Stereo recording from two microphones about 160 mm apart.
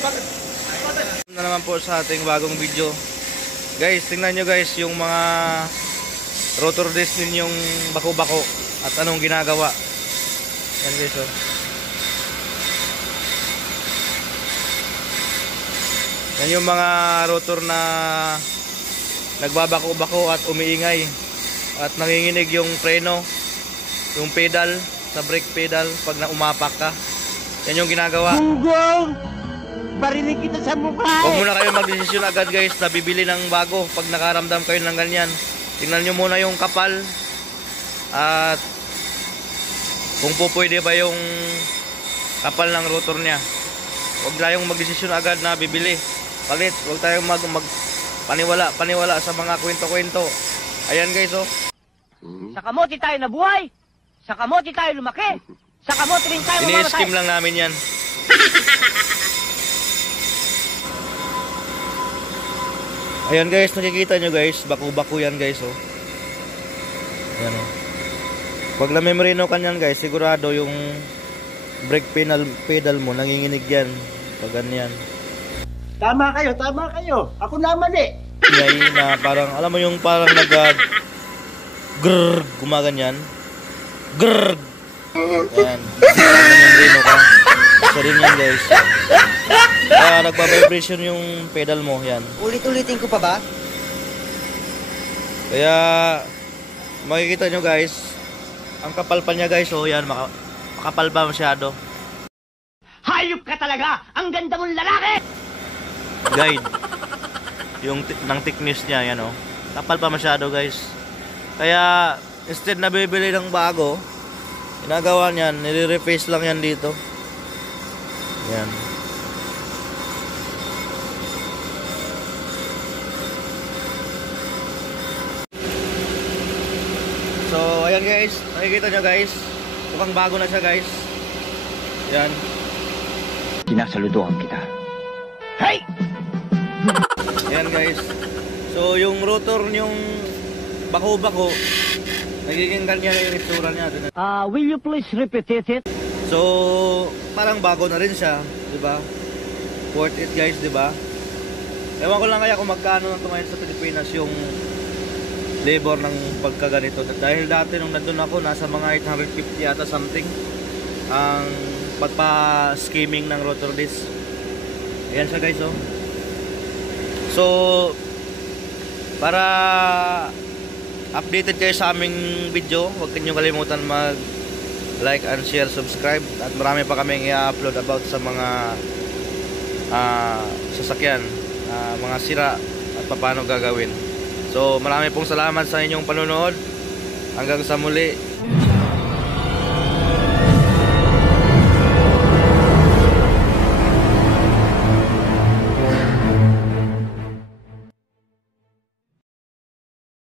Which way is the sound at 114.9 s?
Centre (ahead or behind).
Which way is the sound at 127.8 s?
30° right (ahead or behind).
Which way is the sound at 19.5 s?
10° left (ahead or behind).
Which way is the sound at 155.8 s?
35° right (ahead or behind).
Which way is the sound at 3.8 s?
5° right (ahead or behind).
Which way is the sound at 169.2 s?
10° left (ahead or behind).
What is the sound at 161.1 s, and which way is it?
Speech, 40° right (ahead or behind).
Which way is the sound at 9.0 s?
15° left (ahead or behind).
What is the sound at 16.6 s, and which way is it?
Speech, 10° right (ahead or behind).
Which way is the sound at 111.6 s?
Centre (ahead or behind).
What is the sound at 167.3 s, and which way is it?
Speech, 20° right (ahead or behind).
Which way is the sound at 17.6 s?
Centre (ahead or behind).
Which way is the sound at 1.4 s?
10° right (ahead or behind).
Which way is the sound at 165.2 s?
50° right (ahead or behind).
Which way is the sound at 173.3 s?
5° left (ahead or behind).